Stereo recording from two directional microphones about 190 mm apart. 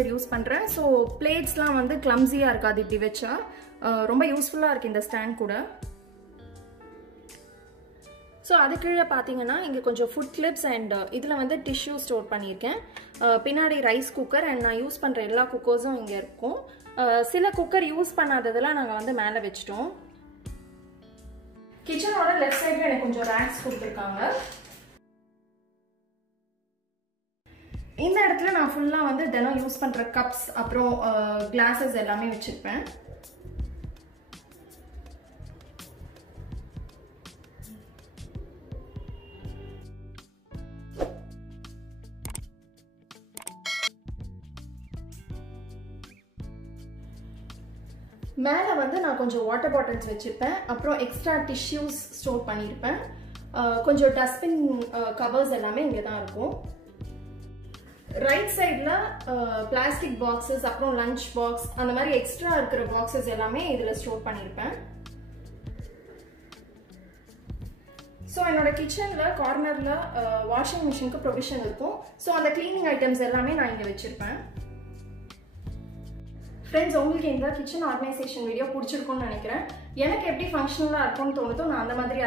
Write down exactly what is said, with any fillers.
Use பண்றேன். So பிளேட்ஸ்லாம் வந்து கிளம்ஸியா இருக்காது இப்படி வச்சா. ரொம்ப யூஸ்ஃபுல்லா இருக்கு இந்த ஸ்டாண்ட் கூட. ஸோ அது கீழே பார்த்தீங்கன்னா இங்கே கொஞ்சம் ஃபுட் கிளிப்ஸ் அண்ட் இதில் வந்து டிஷ்யூ ஸ்டோர் பண்ணியிருக்கேன். பின்னாடி ரைஸ் குக்கர் அண்ட் நான் யூஸ் பண்ணுற எல்லா குக்கர்ஸும் இங்கே இருக்கும். சில குக்கர் யூஸ் பண்ணாததெல்லாம் நாங்கள் வந்து மேலே வச்சிட்டோம். கிச்சனோட லெஃப்ட் சைடில் எனக்கு கொஞ்சம் ரேக்ஸ் கொடுத்துருக்காங்க. இந்த இடத்துல நான் ஃபுல்லாக வந்து தினம் யூஸ் பண்ணுற கப்ஸ் அப்புறம் கிளாஸஸ் எல்லாமே வச்சுருப்பேன். மேலே வந்து நான் கொஞ்சம் வாட்டர் பாட்டில்ஸ் வச்சுருப்பேன். அப்புறம் எக்ஸ்ட்ரா டிஷ்யூஸ் ஸ்டோர் பண்ணியிருப்பேன். கொஞ்சம் டஸ்ட்பின் கவர்ஸ் எல்லாமே இங்கே தான் இருக்கும். ரைட் சைடில் பிளாஸ்டிக் பாக்ஸஸ் அப்புறம் லஞ்ச் பாக்ஸ் அந்த மாதிரி எக்ஸ்ட்ரா இருக்கிற பாக்ஸஸ் எல்லாமே இதில் ஸ்டோர் பண்ணியிருப்பேன். ஸோ என்னோட கிச்சனில் கார்னரில் வாஷிங் மிஷினுக்கு ப்ரொவிஷன் இருக்கும். ஸோ அந்த கிளீனிங் ஐட்டம்ஸ் எல்லாமே நான் இங்கே வச்சுருப்பேன். ஃப்ரெண்ட்ஸ், உங்களுக்கு இந்த கிச்சன் ஆர்கனைசேஷன் வீடியோ பிடிச்சிருக்கும்னு நினைக்கிறேன். எனக்கு எப்படி ஃபங்க்ஷனலாக இருக்கும்னு தோணுதோ நான் அந்த மாதிரி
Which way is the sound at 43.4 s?
Centre (ahead or behind).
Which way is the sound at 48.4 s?
20° right (ahead or behind).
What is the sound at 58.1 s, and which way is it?
A woman's voice, 30° right (ahead or behind).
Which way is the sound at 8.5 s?
25° right (ahead or behind).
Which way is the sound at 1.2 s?
60° right (ahead or behind).